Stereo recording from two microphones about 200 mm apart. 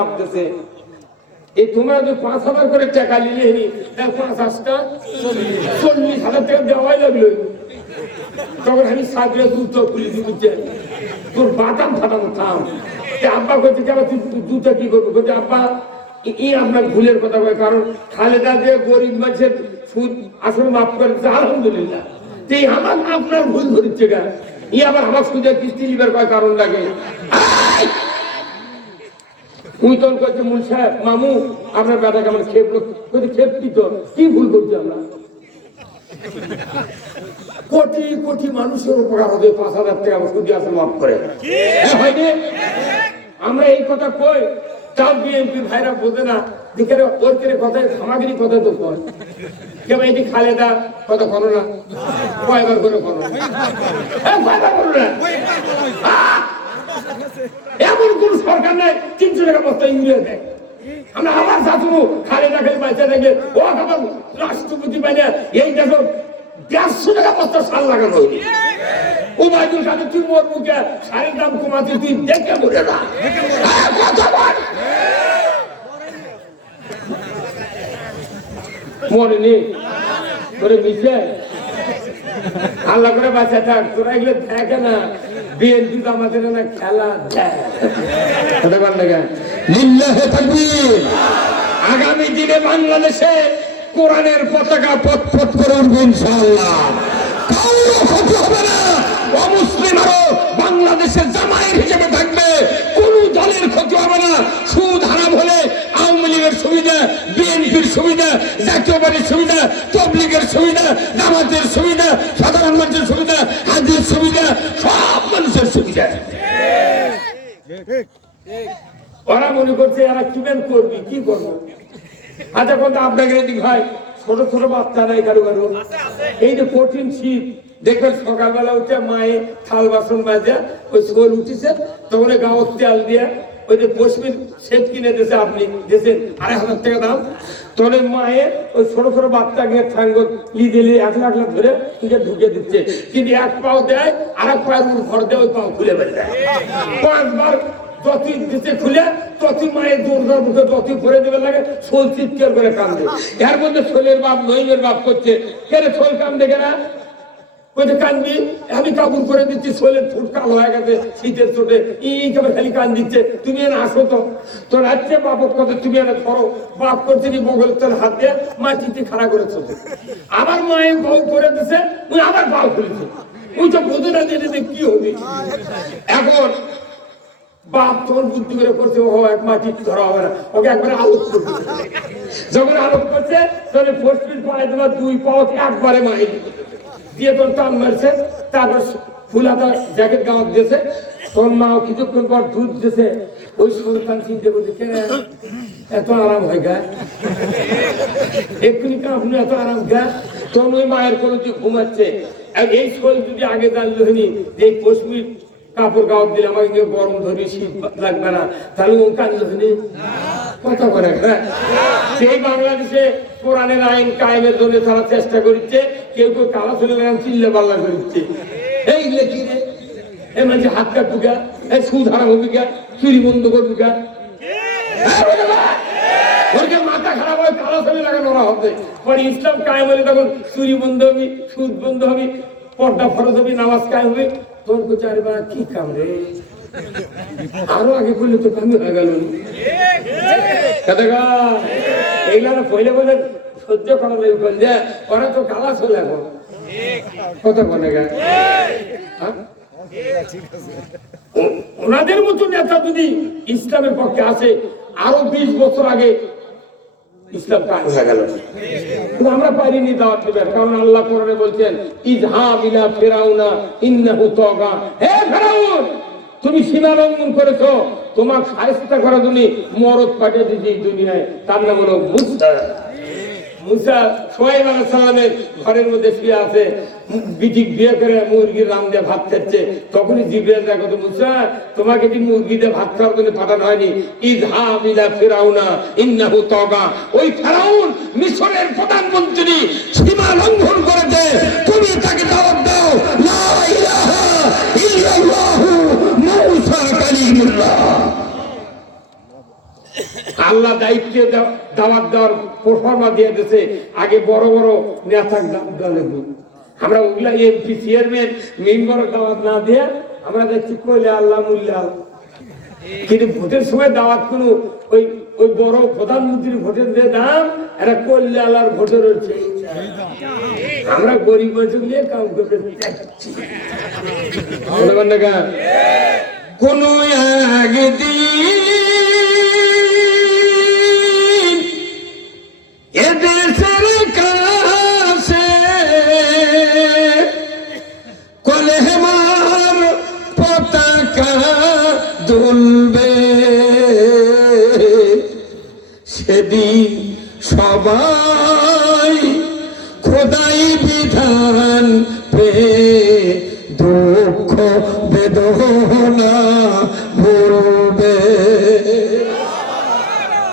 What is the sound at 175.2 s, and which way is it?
Speech, 15° right (ahead or behind).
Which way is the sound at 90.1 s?
60° left (ahead or behind).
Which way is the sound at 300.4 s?
55° left (ahead or behind).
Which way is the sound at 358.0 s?
60° left (ahead or behind).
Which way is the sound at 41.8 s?
60° left (ahead or behind).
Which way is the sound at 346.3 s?
60° left (ahead or behind).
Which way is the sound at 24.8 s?
55° left (ahead or behind).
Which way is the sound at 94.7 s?
60° left (ahead or behind).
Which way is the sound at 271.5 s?
60° left (ahead or behind).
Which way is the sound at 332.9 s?
60° left (ahead or behind).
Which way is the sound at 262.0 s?
55° left (ahead or behind).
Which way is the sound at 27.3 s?
60° left (ahead or behind).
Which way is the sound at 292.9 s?
60° left (ahead or behind).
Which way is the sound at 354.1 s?
60° left (ahead or behind).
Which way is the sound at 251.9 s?
10° left (ahead or behind).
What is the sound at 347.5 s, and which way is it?
Music, 60° left (ahead or behind).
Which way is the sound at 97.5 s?
60° left (ahead or behind).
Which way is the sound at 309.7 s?
60° left (ahead or behind).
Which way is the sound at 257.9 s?
60° left (ahead or behind).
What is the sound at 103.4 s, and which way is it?
A man's voice, 60° left (ahead or behind).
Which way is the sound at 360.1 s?
50° right (ahead or behind).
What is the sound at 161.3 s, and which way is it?
A man's voice, 10° left (ahead or behind).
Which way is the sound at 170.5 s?
10° left (ahead or behind).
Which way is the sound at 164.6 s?
60° left (ahead or behind).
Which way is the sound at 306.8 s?
60° left (ahead or behind).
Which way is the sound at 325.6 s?
50° right (ahead or behind).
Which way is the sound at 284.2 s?
60° left (ahead or behind).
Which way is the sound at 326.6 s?
60° left (ahead or behind).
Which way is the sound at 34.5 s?
60° left (ahead or behind).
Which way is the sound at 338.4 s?
60° left (ahead or behind).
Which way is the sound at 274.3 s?
60° left (ahead or behind).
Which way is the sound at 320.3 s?
45° right (ahead or behind).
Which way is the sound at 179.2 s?
5° left (ahead or behind).